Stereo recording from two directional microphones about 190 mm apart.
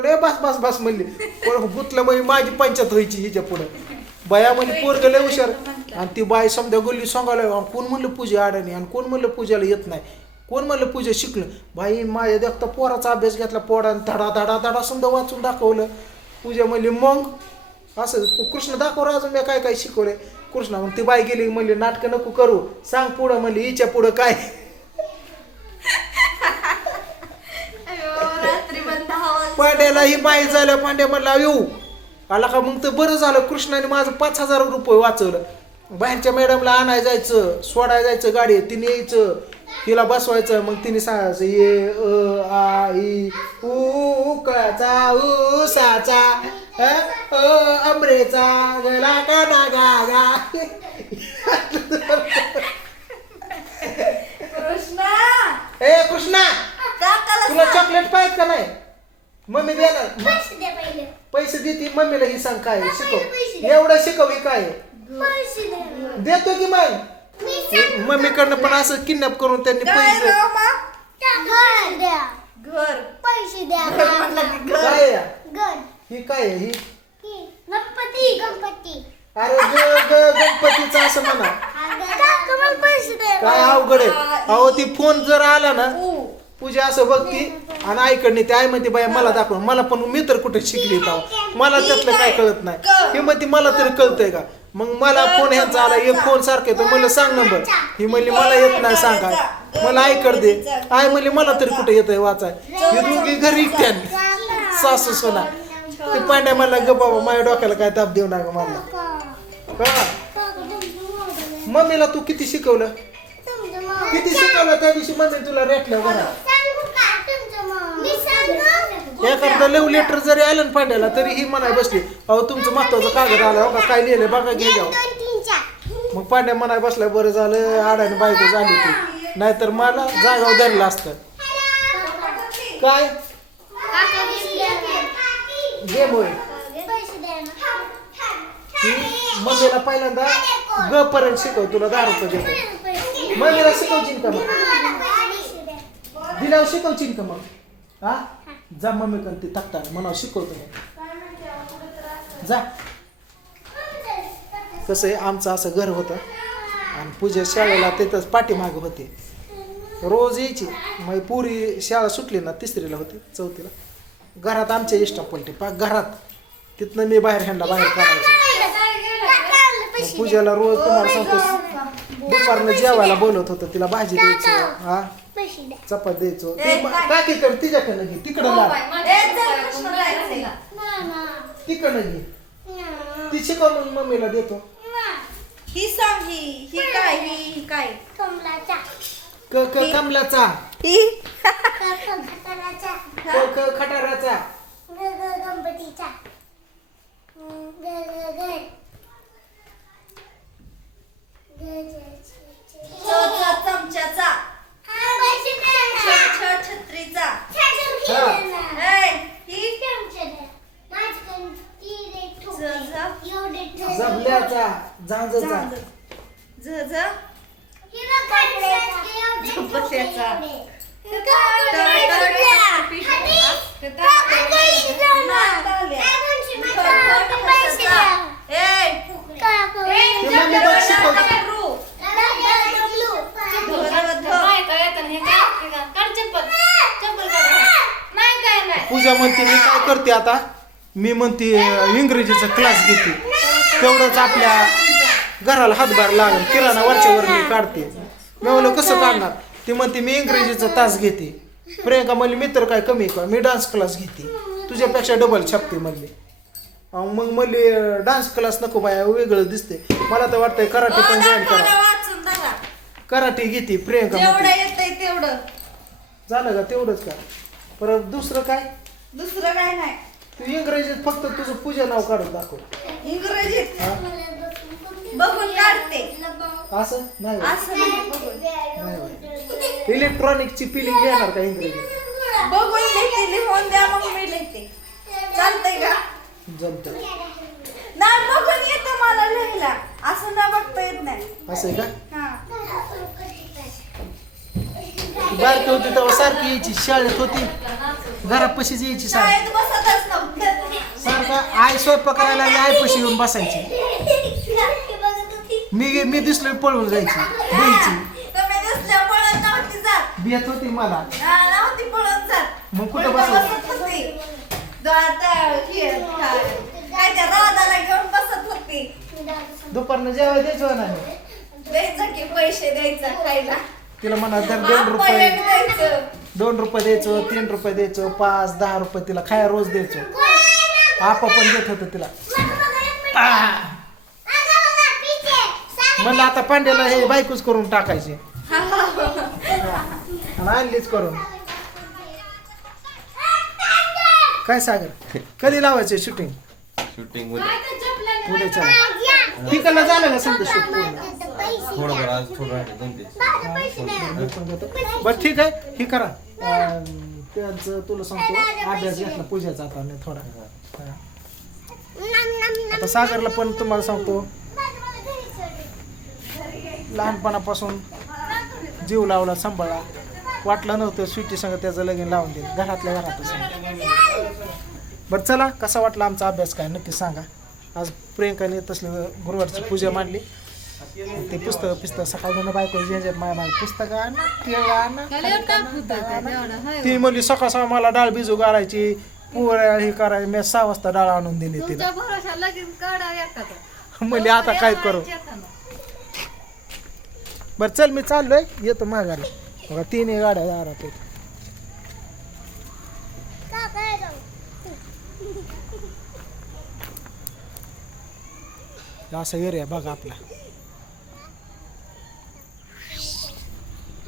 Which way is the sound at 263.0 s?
10° left (ahead or behind).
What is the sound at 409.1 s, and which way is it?
Speech, centre (ahead or behind).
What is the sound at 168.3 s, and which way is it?
A child's voice, 65° right (ahead or behind).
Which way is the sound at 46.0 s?
35° left (ahead or behind).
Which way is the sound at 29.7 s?
Centre (ahead or behind).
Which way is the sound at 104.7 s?
5° left (ahead or behind).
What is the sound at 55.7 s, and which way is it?
A child's voice, 5° left (ahead or behind).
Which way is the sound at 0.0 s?
Centre (ahead or behind).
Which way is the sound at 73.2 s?
15° right (ahead or behind).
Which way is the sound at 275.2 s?
10° right (ahead or behind).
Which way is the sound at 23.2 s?
5° right (ahead or behind).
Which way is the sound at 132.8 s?
30° left (ahead or behind).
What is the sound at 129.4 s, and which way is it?
A man's voice, centre (ahead or behind).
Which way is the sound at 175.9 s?
15° left (ahead or behind).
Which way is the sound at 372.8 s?
20° right (ahead or behind).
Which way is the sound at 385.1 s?
55° left (ahead or behind).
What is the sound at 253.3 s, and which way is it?
Speech, centre (ahead or behind).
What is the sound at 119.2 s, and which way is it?
A man's voice, centre (ahead or behind).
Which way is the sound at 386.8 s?
5° right (ahead or behind).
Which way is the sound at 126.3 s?
Centre (ahead or behind).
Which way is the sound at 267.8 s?
10° left (ahead or behind).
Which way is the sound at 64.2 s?
10° left (ahead or behind).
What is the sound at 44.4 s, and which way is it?
Speech, 35° left (ahead or behind).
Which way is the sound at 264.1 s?
55° right (ahead or behind).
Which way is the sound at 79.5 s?
Centre (ahead or behind).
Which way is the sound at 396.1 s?
45° right (ahead or behind).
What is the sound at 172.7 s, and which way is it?
A child's voice, 10° right (ahead or behind).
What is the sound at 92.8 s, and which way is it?
A man's voice, 20° right (ahead or behind).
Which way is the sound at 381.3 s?
5° right (ahead or behind).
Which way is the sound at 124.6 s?
20° right (ahead or behind).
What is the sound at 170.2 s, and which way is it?
Speech, centre (ahead or behind).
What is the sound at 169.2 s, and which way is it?
Children playing, 40° right (ahead or behind).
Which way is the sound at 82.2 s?
10° right (ahead or behind).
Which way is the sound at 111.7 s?
Centre (ahead or behind).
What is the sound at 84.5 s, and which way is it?
Speech, centre (ahead or behind).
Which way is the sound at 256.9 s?
15° left (ahead or behind).